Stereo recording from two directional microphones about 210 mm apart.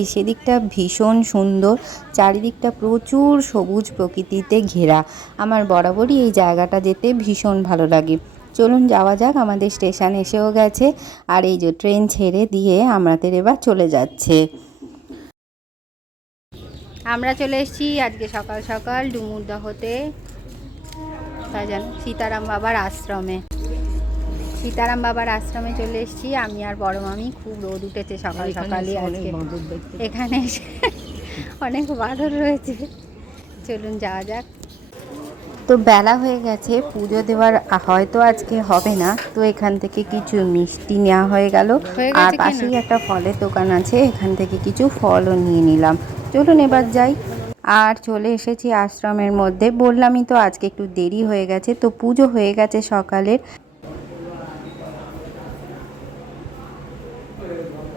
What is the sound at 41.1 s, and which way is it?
A woman's voice, centre (ahead or behind).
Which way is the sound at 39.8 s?
15° right (ahead or behind).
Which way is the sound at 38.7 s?
5° right (ahead or behind).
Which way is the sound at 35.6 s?
15° right (ahead or behind).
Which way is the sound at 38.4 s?
15° right (ahead or behind).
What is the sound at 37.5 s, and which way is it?
A woman's voice, 5° right (ahead or behind).